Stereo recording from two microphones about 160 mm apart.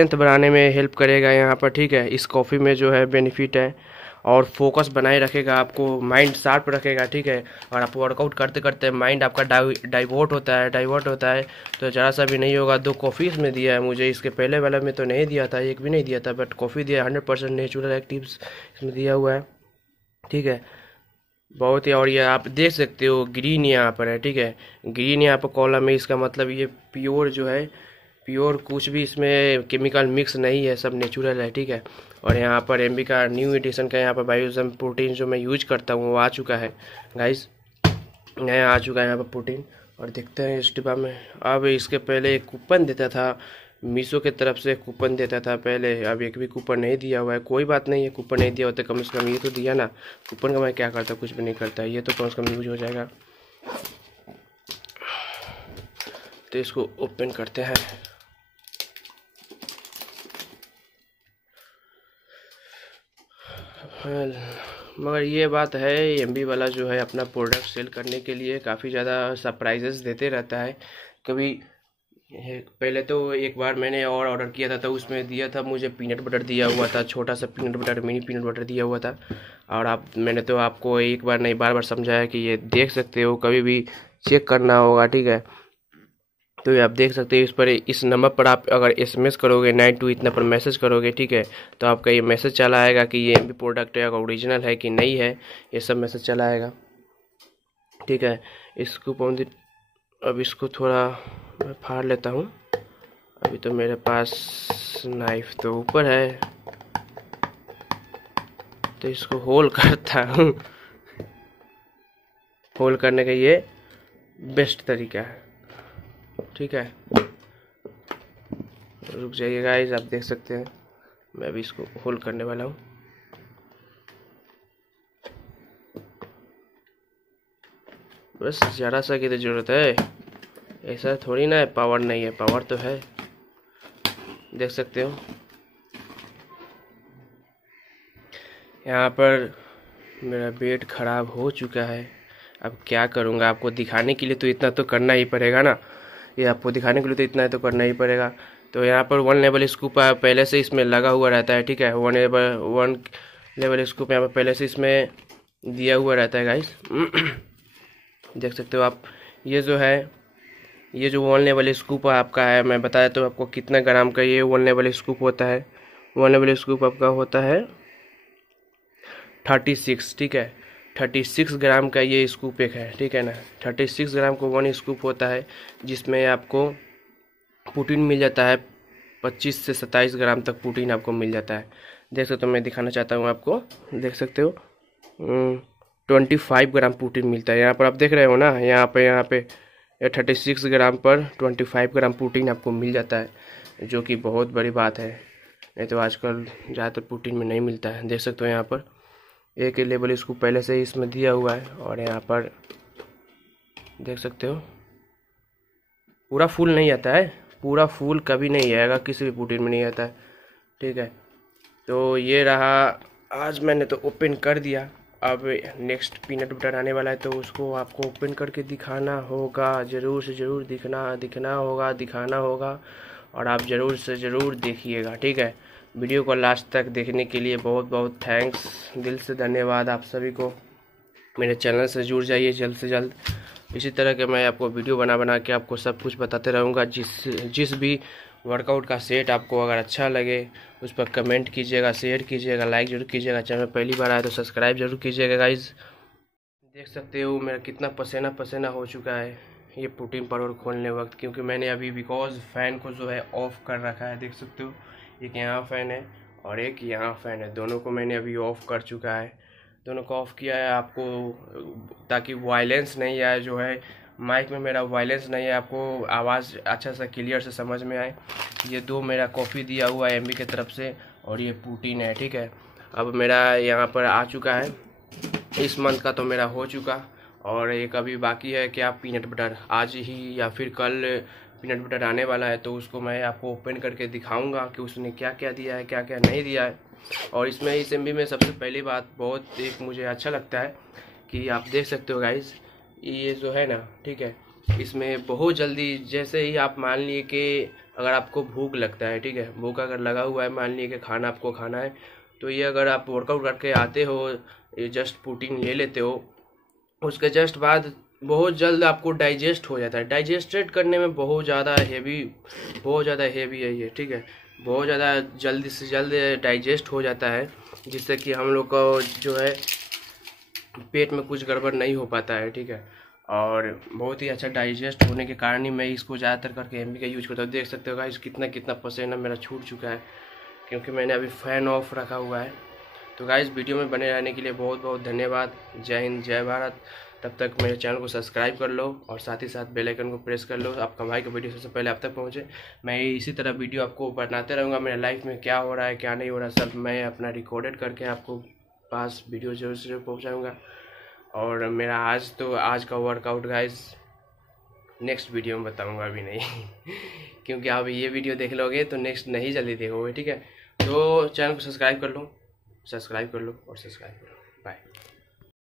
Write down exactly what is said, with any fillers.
Strength बढ़ाने में help करेगा यहाँ पर, ठीक है। इस कॉफ़ी में जो है बेनिफिट है, और फोकस बनाए रखेगा, आपको माइंड शार्प रखेगा, ठीक है। और आप वर्कआउट करते करते माइंड आपका डाइवर्ट होता है डाइवर्ट होता है तो ज़रा सा भी नहीं होगा। दो कॉफ़ी इसमें दिया है मुझे, इसके पहले वाले में तो नहीं दिया था, एक भी नहीं दिया था, बट कॉफ़ी दिया हंड्रेड परसेंट नेचुरल एक्टिव्स इसमें दिया हुआ है, ठीक है। बहुत ही, और ये आप देख सकते हो ग्रीन यहाँ पर है, ठीक है। ग्रीन यहाँ पर कॉलम में, इसका मतलब ये प्योर जो है, प्योर कुछ भी इसमें केमिकल मिक्स नहीं है, सब नेचुरल है, ठीक है। और यहाँ पर एम बी का न्यू एडिशन का यहाँ पर बायोजम प्रोटीन जो मैं यूज करता हूँ वो आ चुका है गाइस, नया आ चुका है यहाँ पर प्रोटीन। और देखते हैं इस डिब्बा में, अब इसके पहले एक कूपन देता था मीशो के तरफ से, कूपन देता था पहले, अब एक भी कूपन नहीं दिया हुआ है। कोई बात नहीं है, कूपन नहीं दिया होता, कम से कम ये तो दिया ना। कूपन का मैं क्या करता, कुछ भी नहीं करता, ये तो कम से कम यूज हो जाएगा। तो इसको ओपन करते हैं। मगर ये बात है, एमबी वाला जो है अपना प्रोडक्ट सेल करने के लिए काफ़ी ज़्यादा सरप्राइजेस देते रहता है। कभी पहले तो एक बार मैंने और ऑर्डर किया था, तो उसमें दिया था मुझे पीनट बटर दिया हुआ था, छोटा सा peanut butter, mini peanut butter दिया हुआ था। और आप मैंने तो आपको एक बार नहीं बार बार समझाया कि ये देख सकते हो, कभी भी चेक करना होगा, ठीक है। तो ये आप देख सकते हो, इस पर इस नंबर पर आप अगर एसएमएस करोगे नाइन टू इतना पर मैसेज करोगे, ठीक है, तो आपका ये मैसेज चला आएगा कि ये एमबी प्रोडक्ट है, ओरिजिनल है कि नहीं है, ये सब मैसेज चला आएगा, ठीक है। इसको कौन अब इसको थोड़ा मैं फाड़ लेता हूँ। अभी तो मेरे पास नाइफ तो ऊपर है, तो इसको होल करता हूँ। होल करने का ये बेस्ट तरीका है, ठीक है। रुक जाइए गाइस, आप देख सकते हैं मैं अभी इसको होल करने वाला हूँ। बस ज़रा सा की तो ज़रूरत है, ऐसा थोड़ी ना है पावर नहीं है, पावर तो है, देख सकते हो। यहाँ पर मेरा बेड ख़राब हो चुका है, अब क्या करूँगा, आपको दिखाने के लिए तो इतना तो करना ही पड़ेगा ना, ये आपको दिखाने के लिए तो इतना तो करना ही पड़ेगा। तो यहाँ पर वन लेवल स्कूप पहले से इसमें लगा हुआ रहता है, ठीक है। One level one level scoop यहाँ पर पहले से इसमें दिया हुआ रहता है गाइस, देख सकते हो आप। ये जो है, ये जो वन लेवल स्कूप आपका है, मैं बताया तो आपको कितना ग्राम का ये वन लेवल स्कूप होता है। वन लेवल स्कूप आपका होता है थर्टी सिक्स, ठीक है। थर्टी सिक्स ग्राम का ये स्कूप एक है, ठीक है ना। थर्टी सिक्स ग्राम को वन स्कूप होता है, जिसमें आपको प्रोटीन मिल जाता है पच्चीस से सत्ताईस ग्राम तक प्रोटीन आपको मिल जाता है। देख सकते हो, मैं दिखाना चाहता हूँ आपको, देख सकते हो ट्वेंटी फाइव ग्राम प्रोटीन मिलता है। यहाँ पर आप देख रहे हो ना, यहाँ पे यहाँ पे थर्टी सिक्स ग्राम पर ट्वेंटी फाइव ग्राम प्रोटीन आपको मिल जाता है, जो कि बहुत बड़ी बात है, नहीं तो आजकल ज़्यादातर प्रोटीन में नहीं मिलता है। देख सकते हो यहाँ पर ए के लेवल इसको पहले से ही इसमें दिया हुआ है और यहाँ पर देख सकते हो पूरा फुल नहीं आता है, पूरा फुल कभी नहीं आएगा, किसी भी पुटिन में नहीं आता है। ठीक है, तो ये रहा, आज मैंने तो ओपन कर दिया। अब नेक्स्ट पीनट बटर आने वाला है तो उसको आपको ओपन करके दिखाना होगा, ज़रूर से ज़रूर दिखना दिखना होगा दिखाना होगा और आप ज़रूर से ज़रूर देखिएगा। ठीक है, वीडियो को लास्ट तक देखने के लिए बहुत बहुत थैंक्स, दिल से धन्यवाद आप सभी को। मेरे चैनल से जुड़ जाइए जल्द से जल्द। इसी तरह के मैं आपको वीडियो बना बना के आपको सब कुछ बताते रहूँगा। जिस जिस भी वर्कआउट का सेट आपको अगर अच्छा लगे उस पर कमेंट कीजिएगा, शेयर कीजिएगा, लाइक जरूर कीजिएगा। चैनल पहली बार आए तो सब्सक्राइब जरूर कीजिएगा गाइज। देख सकते हो मेरा कितना पसीना पसीना हो चुका है ये प्रोटीन पाउडर खोलने वक्त, क्योंकि मैंने अभी बिकॉज फ़ैन को जो है ऑफ़ कर रखा है। देख सकते हो एक यहाँ फ़ैन है और एक यहाँ फ़ैन है, दोनों को मैंने अभी ऑफ़ कर चुका है, दोनों को ऑफ़ किया है आपको ताकि वायलेंस नहीं आए, जो है माइक में मेरा वायलेंस नहीं है, आपको आवाज़ अच्छा सा क्लियर से समझ में आए। ये दो मेरा कॉफ़ी दिया हुआ है एमबी की तरफ से और ये प्रोटीन है। ठीक है, अब मेरा यहाँ पर आ चुका है, इस मंथ का तो मेरा हो चुका और एक अभी बाकी है क्या पीनट बटर, आज ही या फिर कल पीनट बटर आने वाला है तो उसको मैं आपको ओपन करके दिखाऊंगा कि उसने क्या क्या दिया है क्या क्या नहीं दिया है। और इसमें इस एमबी में सबसे पहली बात बहुत एक मुझे अच्छा लगता है कि आप देख सकते हो गाइज, ये जो है ना, ठीक है, इसमें बहुत जल्दी जैसे ही आप मान लिए कि अगर आपको भूख लगता है, ठीक है, भूख अगर लगा हुआ है, मान लिए कि खाना आपको खाना है, तो ये अगर आप वर्कआउट करके आते हो, ये जस्ट प्रोटीन ले लेते हो, उसके जस्ट बाद बहुत जल्द आपको डाइजेस्ट हो जाता है। डाइजेस्टेड करने में बहुत ज़्यादा हेवी बहुत ज़्यादा हेवी है ये, ठीक है, बहुत ज़्यादा जल्दी से जल्द डाइजेस्ट हो जाता है, जिससे कि हम लोग को जो है पेट में कुछ गड़बड़ नहीं हो पाता है। ठीक है, और बहुत ही अच्छा डाइजेस्ट होने के कारण ही मैं इसको ज़्यादातर करके एमबी का यूज करता हूँ। देख सकते हो गाइस कितना कितना पसीना मेरा छूट चुका है, क्योंकि मैंने अभी फ़ैन ऑफ रखा हुआ है। तो गाइस वीडियो में बने रहने के लिए बहुत बहुत धन्यवाद। जय हिंद, जय भारत। तब तक मेरे चैनल को सब्सक्राइब कर लो और साथ ही साथ बेल आइकन को प्रेस कर लो, आपका भाई का वीडियो सबसे पहले आप तक पहुँचे। मैं इसी तरह वीडियो आपको बनाते रहूँगा, मेरे लाइफ में क्या हो रहा है क्या नहीं हो रहा सब मैं अपना रिकॉर्डेड करके आपको पास वीडियो जरूर से पहुँचाऊँगा। और मेरा आज तो आज का वर्कआउट गाइस नेक्स्ट वीडियो में बताऊंगा, अभी नहीं क्योंकि आप ये वीडियो देख लोगे तो नेक्स्ट नहीं जल्दी देखोगे। ठीक है, तो चैनल को सब्सक्राइब कर लो सब्सक्राइब कर लो और सब्सक्राइब कर लो। बाय।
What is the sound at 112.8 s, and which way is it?
Speech, 5° right (ahead or behind).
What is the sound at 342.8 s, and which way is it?
Speech, 5° left (ahead or behind).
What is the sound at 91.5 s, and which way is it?
Speech, 10° left (ahead or behind).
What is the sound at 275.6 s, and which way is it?
Speech, centre (ahead or behind).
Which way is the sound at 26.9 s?
15° right (ahead or behind).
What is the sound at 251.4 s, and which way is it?
Speech, centre (ahead or behind).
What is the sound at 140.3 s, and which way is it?
Speech, 5° left (ahead or behind).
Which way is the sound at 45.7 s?
Centre (ahead or behind).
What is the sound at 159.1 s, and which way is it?
Speech, 10° right (ahead or behind).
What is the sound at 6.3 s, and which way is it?
Speech, 10° right (ahead or behind).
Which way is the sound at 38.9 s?
10° right (ahead or behind).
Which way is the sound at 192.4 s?
20° right (ahead or behind).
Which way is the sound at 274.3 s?
10° right (ahead or behind).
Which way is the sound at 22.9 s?
Centre (ahead or behind).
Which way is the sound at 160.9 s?
5° right (ahead or behind).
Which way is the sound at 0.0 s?
5° right (ahead or behind).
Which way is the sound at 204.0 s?
10° right (ahead or behind).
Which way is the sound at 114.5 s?
5° right (ahead or behind).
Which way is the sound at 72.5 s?
5° left (ahead or behind).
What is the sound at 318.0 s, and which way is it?
Speech, 10° right (ahead or behind).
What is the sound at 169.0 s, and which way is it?
Speech, 5° right (ahead or behind).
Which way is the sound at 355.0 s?
5° right (ahead or behind).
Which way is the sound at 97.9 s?
15° right (ahead or behind).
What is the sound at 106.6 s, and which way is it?
Music, 35° right (ahead or behind).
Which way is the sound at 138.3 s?
Centre (ahead or behind).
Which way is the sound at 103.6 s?
10° left (ahead or behind).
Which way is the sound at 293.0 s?
40° left (ahead or behind).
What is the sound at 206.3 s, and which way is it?
Speech, 10° right (ahead or behind).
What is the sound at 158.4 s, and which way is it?
Speech, 5° left (ahead or behind).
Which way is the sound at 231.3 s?
Centre (ahead or behind).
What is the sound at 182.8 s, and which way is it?
Speech, centre (ahead or behind).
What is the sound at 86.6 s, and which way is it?
Speech, 20° right (ahead or behind).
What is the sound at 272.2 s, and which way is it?
Speech, 5° left (ahead or behind).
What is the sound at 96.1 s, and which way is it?
Speech, 25° right (ahead or behind).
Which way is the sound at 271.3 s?
30° left (ahead or behind).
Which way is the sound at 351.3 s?
Centre (ahead or behind).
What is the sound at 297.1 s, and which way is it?
Speech, 5° left (ahead or behind).